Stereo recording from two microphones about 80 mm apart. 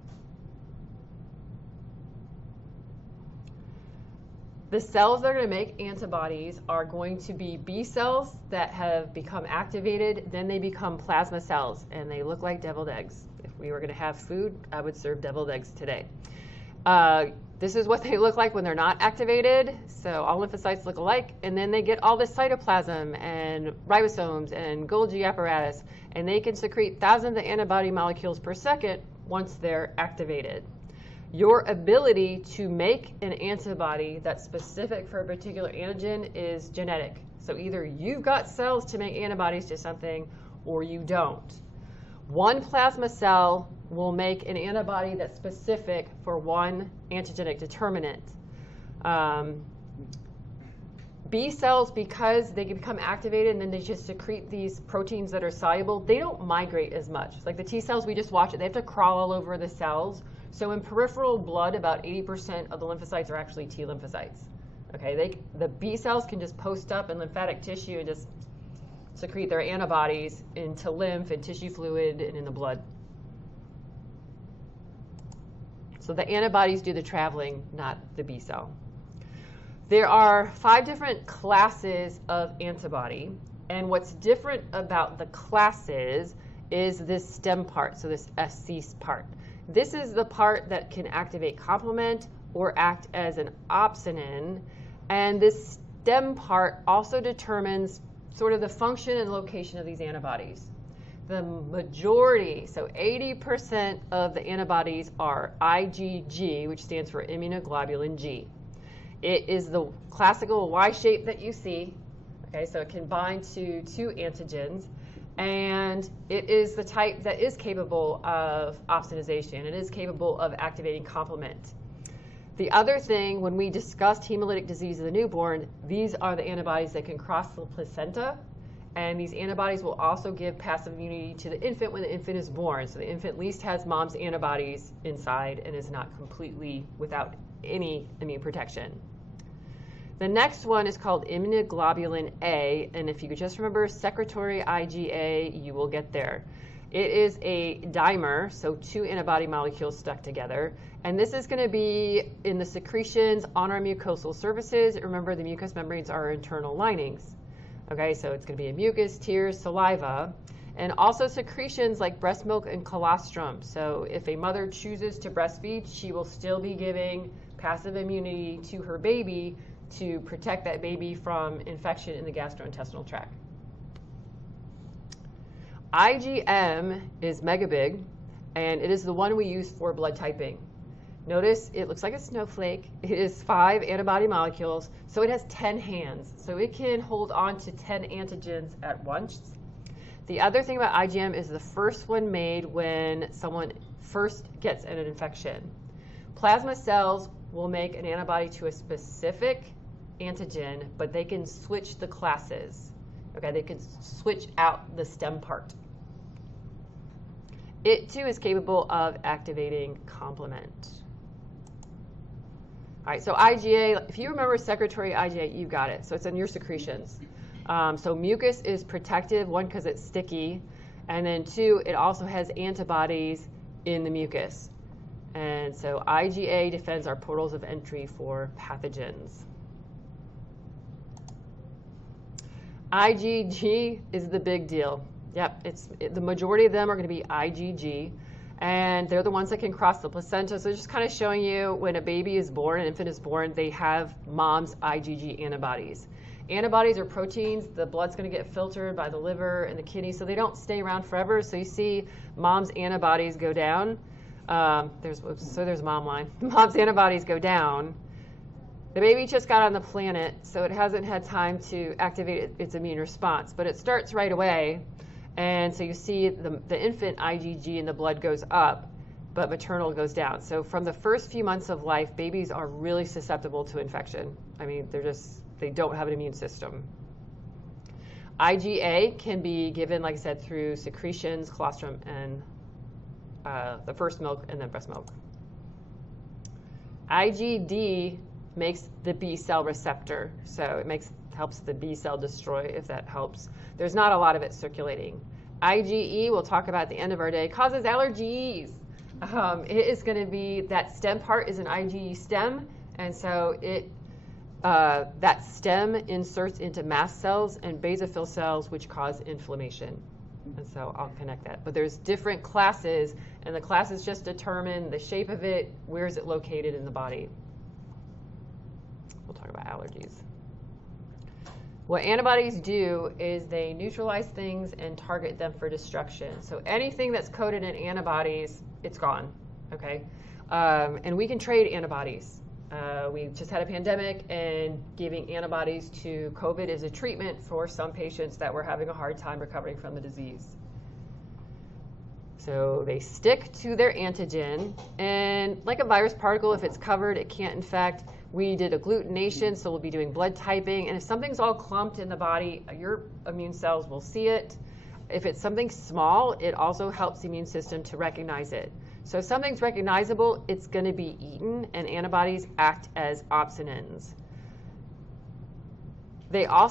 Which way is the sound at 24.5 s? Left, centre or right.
Centre.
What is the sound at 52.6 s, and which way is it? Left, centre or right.
A woman's voice, right.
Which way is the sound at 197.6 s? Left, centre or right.
Right.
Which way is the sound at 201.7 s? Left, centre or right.
Right.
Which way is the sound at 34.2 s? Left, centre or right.
Centre.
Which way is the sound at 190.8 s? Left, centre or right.
Centre.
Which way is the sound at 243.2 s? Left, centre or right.
Centre.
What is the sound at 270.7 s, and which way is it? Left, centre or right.
A woman's voice, right.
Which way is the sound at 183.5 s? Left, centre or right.
Centre.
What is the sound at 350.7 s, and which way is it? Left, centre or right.
A woman's voice, centre.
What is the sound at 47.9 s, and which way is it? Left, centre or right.
A woman's voice, right.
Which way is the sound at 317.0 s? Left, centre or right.
Centre.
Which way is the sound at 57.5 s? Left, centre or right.
Right.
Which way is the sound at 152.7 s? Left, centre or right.
Right.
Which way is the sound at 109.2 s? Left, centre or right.
Centre.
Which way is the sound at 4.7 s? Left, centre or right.
Right.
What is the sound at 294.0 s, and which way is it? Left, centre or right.
Speech, right.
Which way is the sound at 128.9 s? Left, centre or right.
Centre.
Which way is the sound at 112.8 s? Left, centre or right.
Centre.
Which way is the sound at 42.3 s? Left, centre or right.
Right.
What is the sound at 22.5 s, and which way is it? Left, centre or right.
A woman's voice, centre.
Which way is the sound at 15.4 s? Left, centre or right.
Centre.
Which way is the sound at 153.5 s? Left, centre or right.
Right.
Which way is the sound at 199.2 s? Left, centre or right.
Centre.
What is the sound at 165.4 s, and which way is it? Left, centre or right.
A woman's voice, right.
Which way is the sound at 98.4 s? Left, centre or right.
Right.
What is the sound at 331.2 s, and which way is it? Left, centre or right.
A woman's voice, centre.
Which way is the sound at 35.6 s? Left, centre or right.
Centre.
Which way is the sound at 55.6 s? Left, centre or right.
Right.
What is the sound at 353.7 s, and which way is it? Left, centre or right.
Speech, centre.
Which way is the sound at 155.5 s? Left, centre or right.
Right.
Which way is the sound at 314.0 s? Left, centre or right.
Right.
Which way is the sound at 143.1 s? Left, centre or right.
Centre.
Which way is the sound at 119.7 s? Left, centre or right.
Centre.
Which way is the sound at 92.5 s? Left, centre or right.
Right.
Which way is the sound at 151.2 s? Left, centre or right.
Right.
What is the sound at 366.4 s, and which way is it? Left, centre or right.
A woman's voice, right.